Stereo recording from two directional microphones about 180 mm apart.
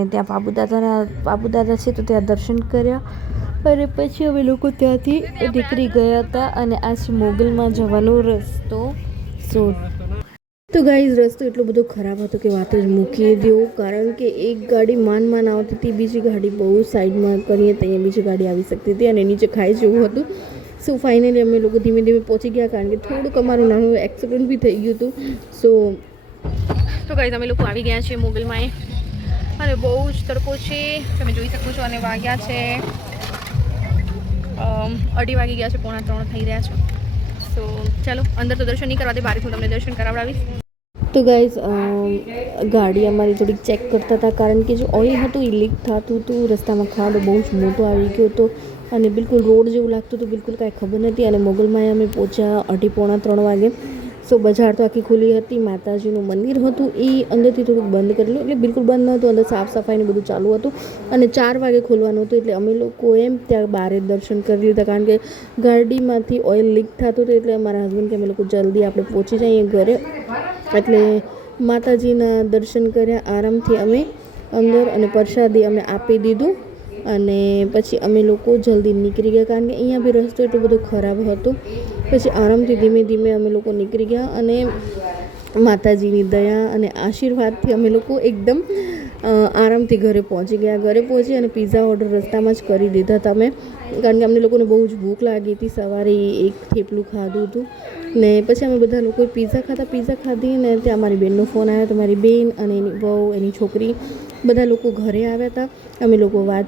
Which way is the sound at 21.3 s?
40° right (ahead or behind).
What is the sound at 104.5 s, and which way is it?
A woman's voice, 40° right (ahead or behind).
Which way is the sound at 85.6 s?
40° right (ahead or behind).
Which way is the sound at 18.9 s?
35° right (ahead or behind).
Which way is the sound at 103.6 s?
20° right (ahead or behind).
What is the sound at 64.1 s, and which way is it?
Speech, 35° right (ahead or behind).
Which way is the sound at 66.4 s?
35° right (ahead or behind).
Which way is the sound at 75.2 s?
35° right (ahead or behind).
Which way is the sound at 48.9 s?
35° right (ahead or behind).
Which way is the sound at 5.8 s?
35° right (ahead or behind).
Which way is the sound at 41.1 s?
35° right (ahead or behind).